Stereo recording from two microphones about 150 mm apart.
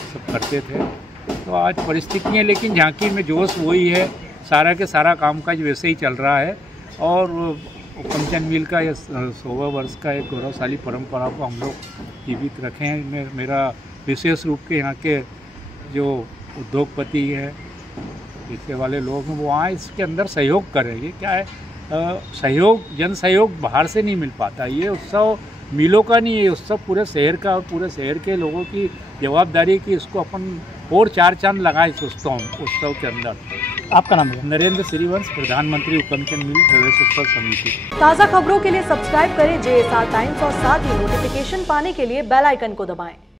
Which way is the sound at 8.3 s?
20° right (ahead or behind).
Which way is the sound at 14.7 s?
20° right (ahead or behind).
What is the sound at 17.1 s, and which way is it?
Speech, 30° right (ahead or behind).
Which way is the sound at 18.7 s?
20° right (ahead or behind).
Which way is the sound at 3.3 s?
Centre (ahead or behind).